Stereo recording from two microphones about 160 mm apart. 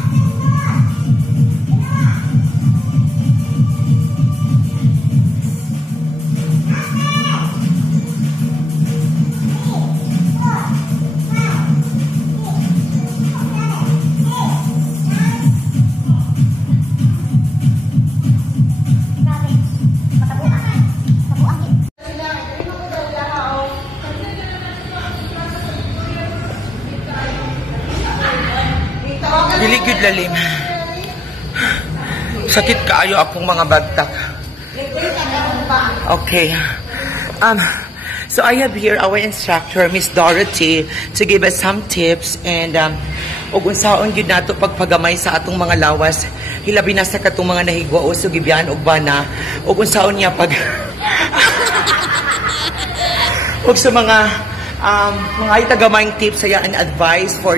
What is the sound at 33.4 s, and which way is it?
A man's voice, 20° right (ahead or behind).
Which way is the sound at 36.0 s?
15° right (ahead or behind).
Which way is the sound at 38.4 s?
Centre (ahead or behind).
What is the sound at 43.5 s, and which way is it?
Speech, 10° left (ahead or behind).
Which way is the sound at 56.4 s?
15° right (ahead or behind).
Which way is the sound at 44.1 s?
Centre (ahead or behind).